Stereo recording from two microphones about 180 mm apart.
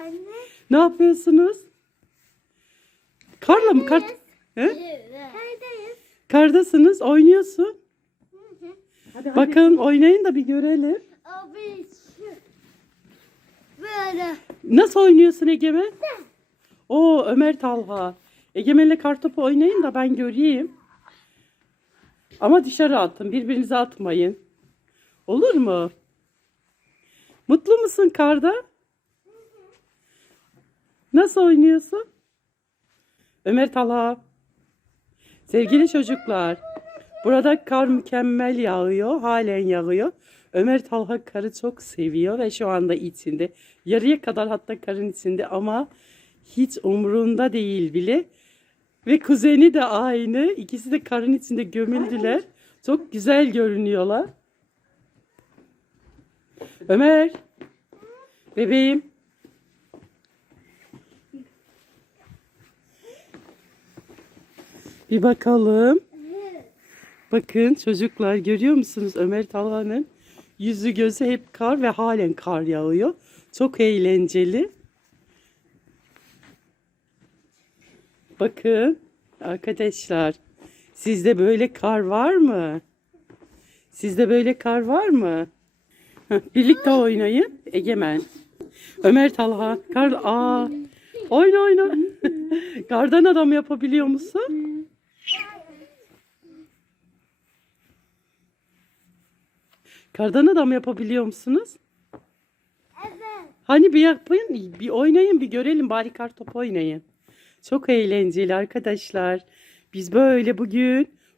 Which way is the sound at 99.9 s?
Centre (ahead or behind).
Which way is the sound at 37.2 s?
5° left (ahead or behind).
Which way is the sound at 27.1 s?
10° left (ahead or behind).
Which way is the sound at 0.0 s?
10° right (ahead or behind).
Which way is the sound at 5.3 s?
40° right (ahead or behind).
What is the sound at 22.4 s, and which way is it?
A woman's voice, 10° left (ahead or behind).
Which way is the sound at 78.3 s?
5° left (ahead or behind).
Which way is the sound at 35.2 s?
5° left (ahead or behind).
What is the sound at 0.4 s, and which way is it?
A woman's voice, 5° left (ahead or behind).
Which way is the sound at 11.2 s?
5° left (ahead or behind).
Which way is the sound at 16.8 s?
5° left (ahead or behind).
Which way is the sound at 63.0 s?
Centre (ahead or behind).